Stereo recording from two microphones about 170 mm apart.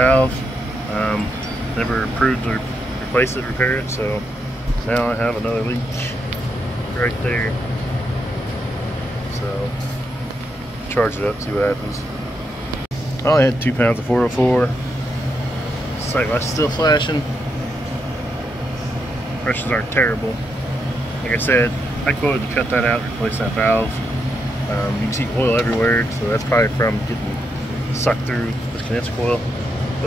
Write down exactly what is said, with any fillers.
valve. Um, never approved to replace it, repair it, so now I have another leak right there. So charge it up, see what happens. I only had two pounds of four oh four. Sight light's still flashing. Pressures aren't terrible. Like I said, I quoted to cut that out, replace that valve. Um, you can see oil everywhere, so that's probably from getting sucked through this condenser coil.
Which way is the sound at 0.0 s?
10° left (ahead or behind).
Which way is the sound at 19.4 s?
10° left (ahead or behind).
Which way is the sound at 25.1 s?
15° left (ahead or behind).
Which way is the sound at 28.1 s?
5° left (ahead or behind).